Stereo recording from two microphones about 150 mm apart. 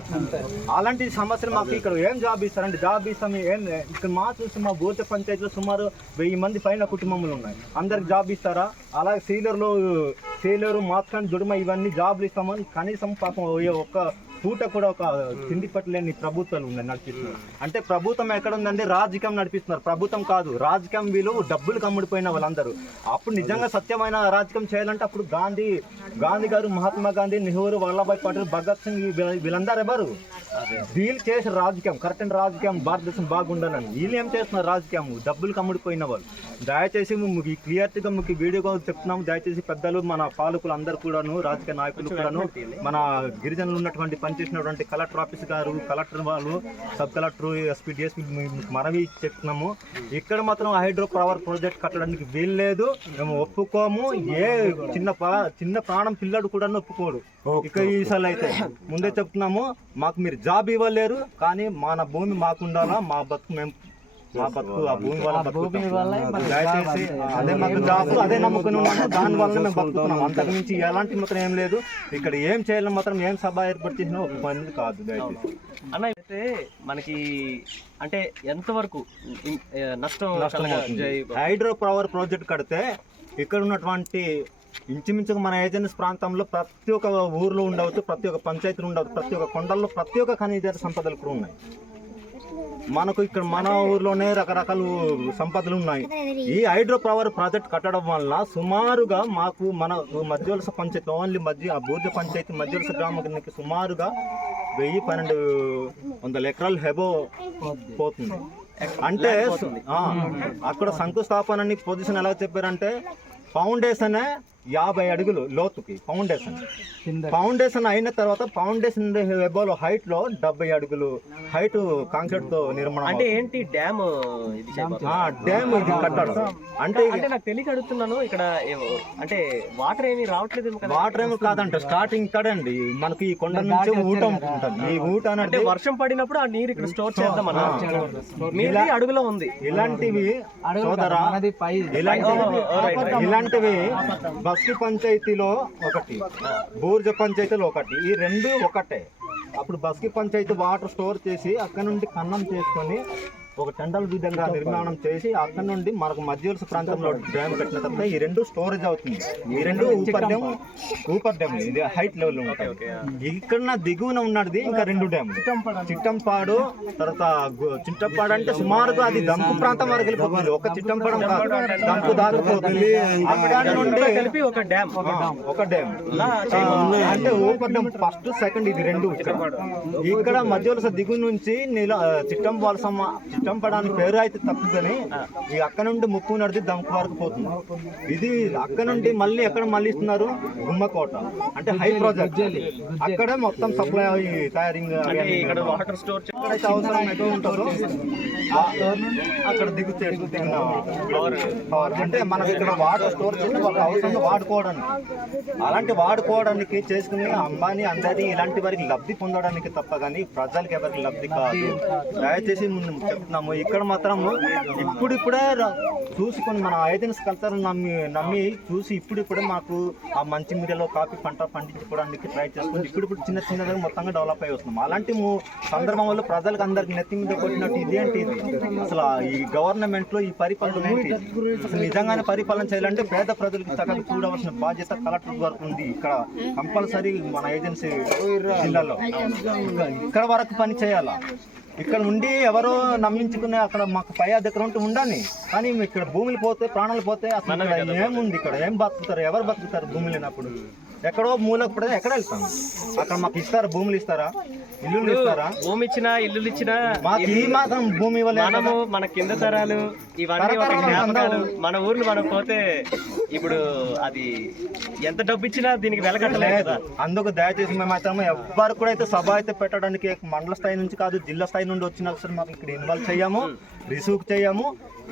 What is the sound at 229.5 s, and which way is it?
A man's voice, 10° right (ahead or behind).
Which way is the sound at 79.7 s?
15° right (ahead or behind).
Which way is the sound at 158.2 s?
15° right (ahead or behind).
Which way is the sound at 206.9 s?
15° right (ahead or behind).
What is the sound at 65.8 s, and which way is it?
Speech, centre (ahead or behind).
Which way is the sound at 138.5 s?
15° right (ahead or behind).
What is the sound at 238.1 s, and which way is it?
A man's voice, 90° right.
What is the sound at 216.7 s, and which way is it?
Speech, 10° right (ahead or behind).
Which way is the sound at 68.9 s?
5° right (ahead or behind).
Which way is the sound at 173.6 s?
20° right (ahead or behind).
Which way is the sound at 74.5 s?
15° right (ahead or behind).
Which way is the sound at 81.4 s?
5° right (ahead or behind).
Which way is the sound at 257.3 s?
15° right (ahead or behind).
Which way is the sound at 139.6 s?
10° right (ahead or behind).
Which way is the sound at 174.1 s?
10° right (ahead or behind).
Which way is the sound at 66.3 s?
15° right (ahead or behind).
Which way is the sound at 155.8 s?
5° right (ahead or behind).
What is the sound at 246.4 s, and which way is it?
A man's voice, 10° right (ahead or behind).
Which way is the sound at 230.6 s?
90° right.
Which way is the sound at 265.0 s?
20° right (ahead or behind).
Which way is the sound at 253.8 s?
10° right (ahead or behind).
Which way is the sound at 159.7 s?
5° left (ahead or behind).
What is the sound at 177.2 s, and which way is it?
A man's voice, 15° right (ahead or behind).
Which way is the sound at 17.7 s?
5° right (ahead or behind).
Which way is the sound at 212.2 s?
20° right (ahead or behind).